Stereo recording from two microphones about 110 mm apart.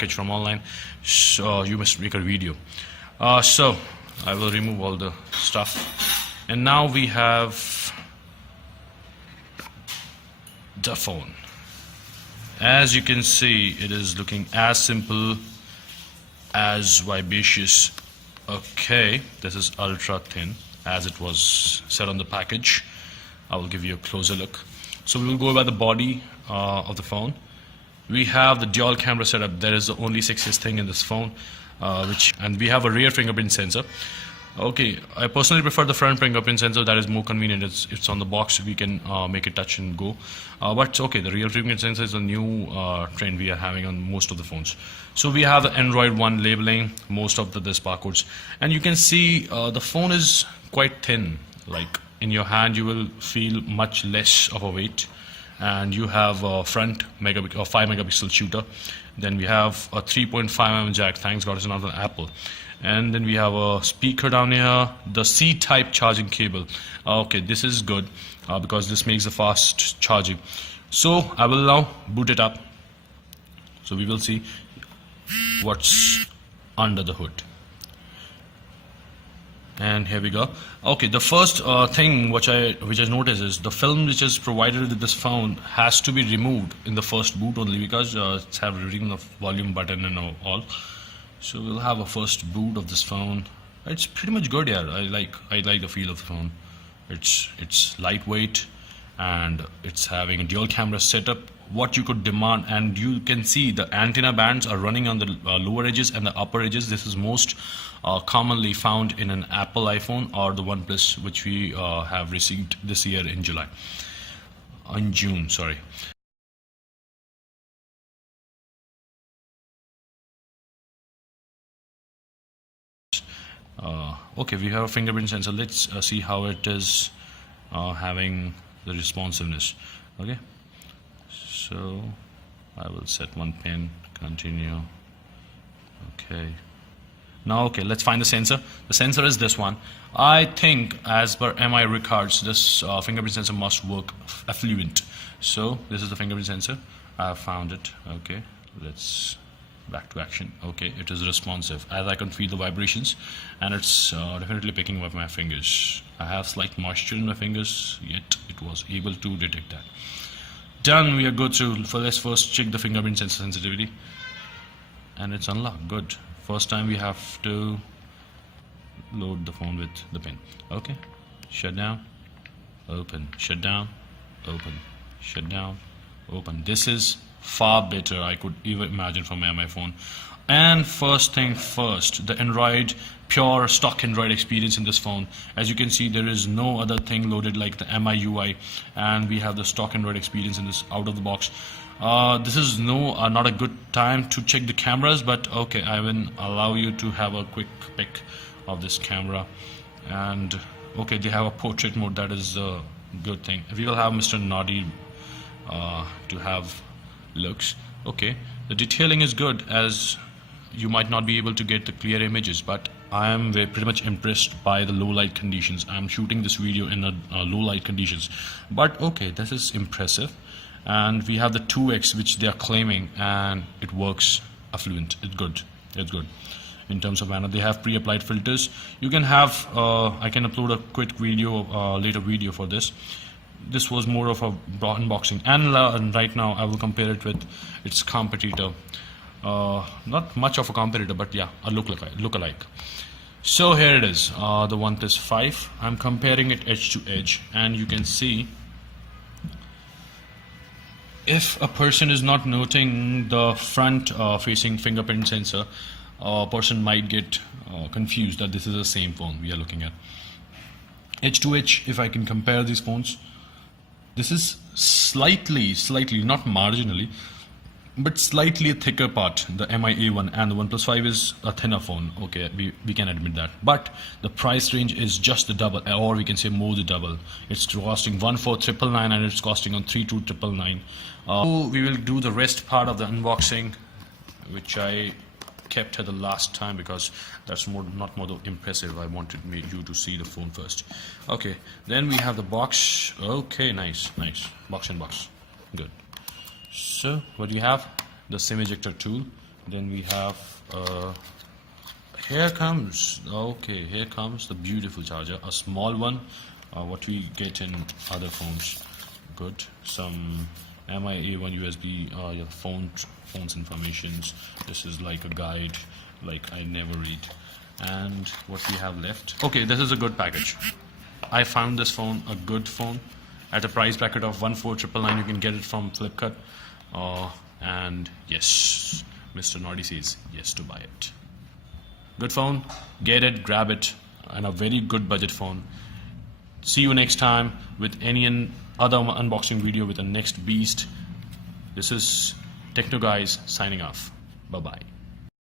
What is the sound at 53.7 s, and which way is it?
Speech, 45° right (ahead or behind).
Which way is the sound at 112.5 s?
55° right (ahead or behind).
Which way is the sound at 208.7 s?
55° right (ahead or behind).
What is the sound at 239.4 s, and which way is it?
Speech, 90° right.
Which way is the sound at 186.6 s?
55° right (ahead or behind).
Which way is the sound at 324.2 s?
65° right (ahead or behind).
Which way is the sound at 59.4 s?
30° right (ahead or behind).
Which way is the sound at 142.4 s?
35° right (ahead or behind).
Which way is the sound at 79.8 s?
45° right (ahead or behind).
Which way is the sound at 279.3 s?
65° right (ahead or behind).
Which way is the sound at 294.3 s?
65° right (ahead or behind).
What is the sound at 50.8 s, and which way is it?
Speech, 35° right (ahead or behind).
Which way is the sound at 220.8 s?
50° right (ahead or behind).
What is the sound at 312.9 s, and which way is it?
Speech, 70° right (ahead or behind).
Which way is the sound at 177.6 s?
45° right (ahead or behind).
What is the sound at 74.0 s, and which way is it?
Speech, 70° right (ahead or behind).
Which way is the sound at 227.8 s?
60° right (ahead or behind).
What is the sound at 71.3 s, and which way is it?
Speech, 55° right (ahead or behind).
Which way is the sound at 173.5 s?
40° right (ahead or behind).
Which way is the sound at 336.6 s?
50° right (ahead or behind).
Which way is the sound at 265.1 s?
45° right (ahead or behind).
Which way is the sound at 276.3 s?
45° right (ahead or behind).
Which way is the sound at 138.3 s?
40° right (ahead or behind).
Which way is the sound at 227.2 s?
40° right (ahead or behind).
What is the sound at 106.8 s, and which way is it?
Speech, 55° right (ahead or behind).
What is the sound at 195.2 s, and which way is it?
A man's voice, 60° right (ahead or behind).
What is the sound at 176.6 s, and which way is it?
A man's voice, 60° right (ahead or behind).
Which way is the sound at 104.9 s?
50° right (ahead or behind).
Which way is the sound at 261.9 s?
50° right (ahead or behind).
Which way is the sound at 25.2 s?
40° right (ahead or behind).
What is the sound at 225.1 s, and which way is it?
Speech, 80° right.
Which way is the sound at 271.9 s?
40° right (ahead or behind).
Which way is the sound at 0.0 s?
15° right (ahead or behind).